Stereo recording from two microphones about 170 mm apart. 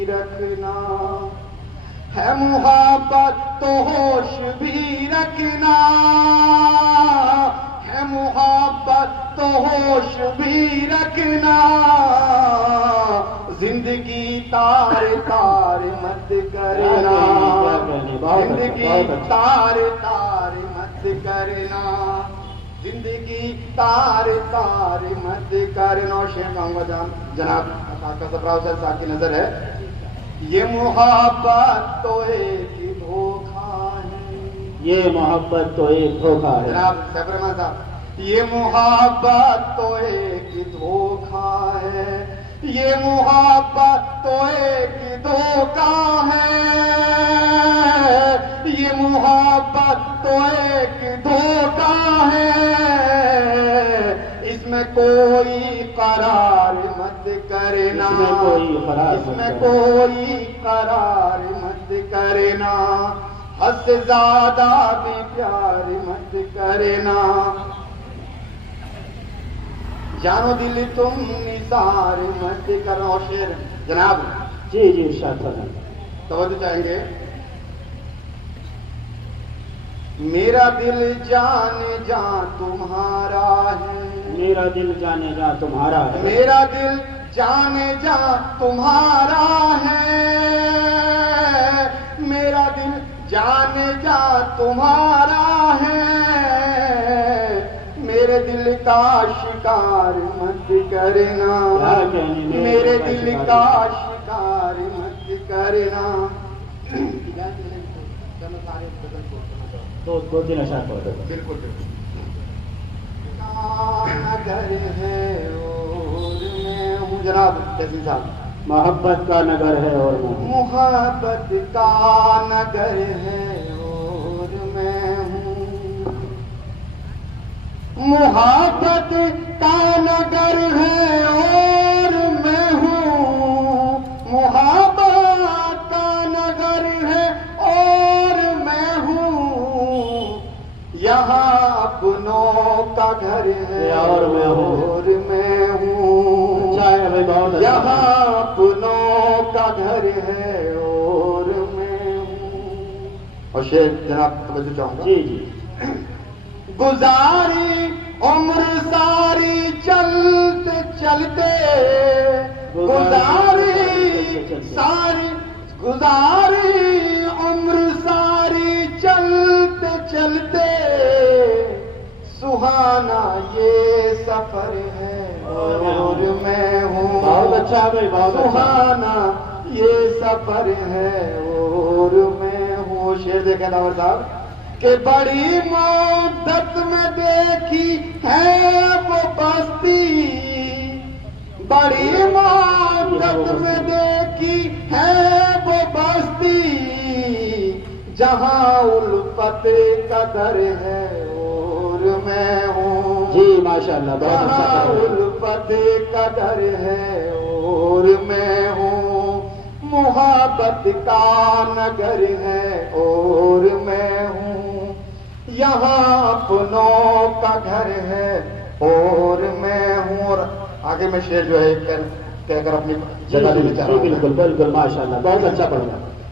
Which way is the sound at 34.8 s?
30° right (ahead or behind).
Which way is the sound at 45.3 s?
30° right (ahead or behind).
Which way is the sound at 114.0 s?
30° right (ahead or behind).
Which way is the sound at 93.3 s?
30° right (ahead or behind).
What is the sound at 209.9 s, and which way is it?
A man's voice, 30° right (ahead or behind).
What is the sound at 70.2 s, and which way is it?
A man's voice, 30° right (ahead or behind).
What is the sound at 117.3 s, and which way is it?
Male singing, 30° right (ahead or behind).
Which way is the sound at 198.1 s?
30° right (ahead or behind).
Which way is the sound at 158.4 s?
30° right (ahead or behind).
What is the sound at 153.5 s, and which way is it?
A man's voice, 30° right (ahead or behind).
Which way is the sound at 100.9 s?
30° right (ahead or behind).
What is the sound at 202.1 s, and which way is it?
Music, 30° right (ahead or behind).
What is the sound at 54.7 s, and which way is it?
Mantra, 30° right (ahead or behind).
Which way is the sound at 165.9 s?
30° right (ahead or behind).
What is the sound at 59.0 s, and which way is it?
Mantra, 30° right (ahead or behind).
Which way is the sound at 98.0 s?
30° right (ahead or behind).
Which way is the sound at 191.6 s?
30° right (ahead or behind).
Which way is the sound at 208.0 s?
30° right (ahead or behind).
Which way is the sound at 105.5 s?
30° right (ahead or behind).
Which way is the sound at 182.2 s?
30° right (ahead or behind).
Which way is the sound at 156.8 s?
30° right (ahead or behind).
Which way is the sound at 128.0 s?
30° right (ahead or behind).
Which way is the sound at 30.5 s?
30° right (ahead or behind).